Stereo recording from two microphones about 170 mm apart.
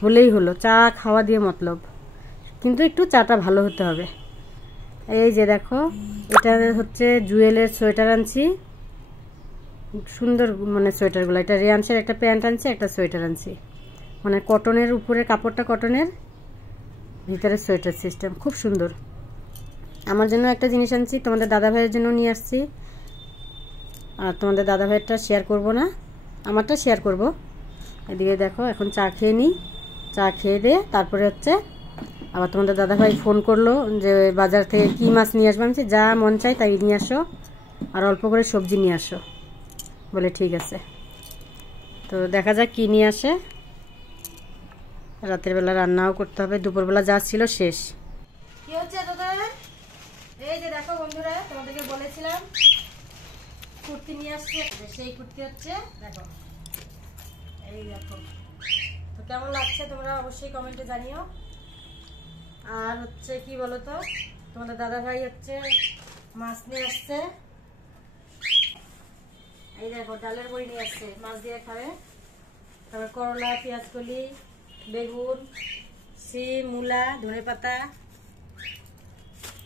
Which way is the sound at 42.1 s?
15° left (ahead or behind).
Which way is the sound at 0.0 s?
10° left (ahead or behind).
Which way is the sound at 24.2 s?
20° left (ahead or behind).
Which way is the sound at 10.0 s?
10° left (ahead or behind).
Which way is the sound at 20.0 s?
15° left (ahead or behind).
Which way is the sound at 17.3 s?
15° left (ahead or behind).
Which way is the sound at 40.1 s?
15° left (ahead or behind).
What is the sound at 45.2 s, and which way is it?
Speech, 10° left (ahead or behind).